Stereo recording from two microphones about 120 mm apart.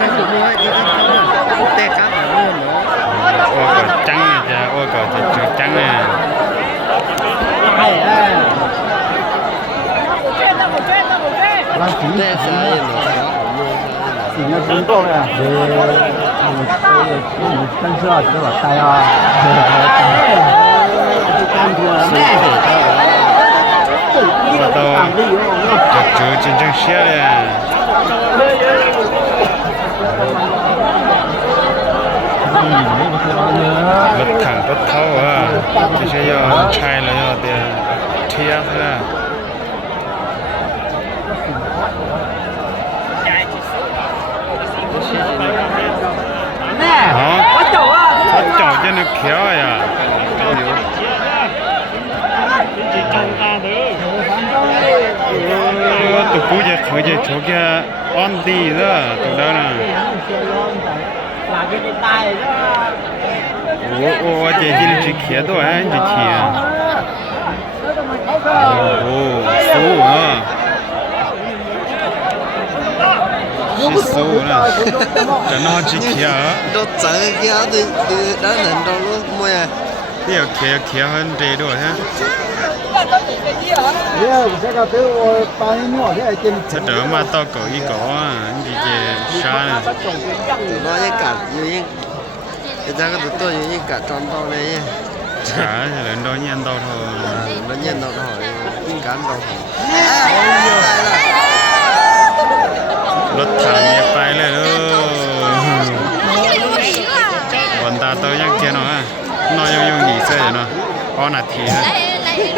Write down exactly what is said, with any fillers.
trắng này giờ ôi cỏ thì chuột trắng này đây sao vậy chỉ là chúng tôi à để mình tân sửa cho là tay à sao đâu chuột chuột chân chân xe này bật thẳng bật thâu à chỉ sẽ do chai là do tiền thiệt ha hả bắt chậu à bắt chậu cho nó khéo à tụi cú giờ khởi giờ chỗ kia on đi đó tụi đó nè là cái tay đó ô ô chị chỉ chỉ khía thôi anh chỉ khía ô số à chỉ số nè chẳng nó chỉ khía đó chẳng khía thì đã lần đầu lúc mua à thì ở khía khía hơn thế rồi ha thật đỡ mà to cỡ ý cỏ anh chị chị xa nè nó cái cả như cái giá cái tôi như cả tròn to này nhé cả thì lên đó nhân to thôi nó nhân to thôi cán to rถถังเนี่ยไปเลยลูกวันตาโตยังเทียนหรอน้อยยังยังหนีเสื้อเนาะพอนาทีนะ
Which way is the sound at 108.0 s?
10° right (ahead or behind).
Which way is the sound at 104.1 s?
5° right (ahead or behind).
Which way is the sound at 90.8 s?
55° left (ahead or behind).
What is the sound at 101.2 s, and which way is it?
Crowd, 5° left (ahead or behind).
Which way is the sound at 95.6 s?
10° right (ahead or behind).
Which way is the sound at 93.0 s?
50° left (ahead or behind).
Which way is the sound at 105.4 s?
Centre (ahead or behind).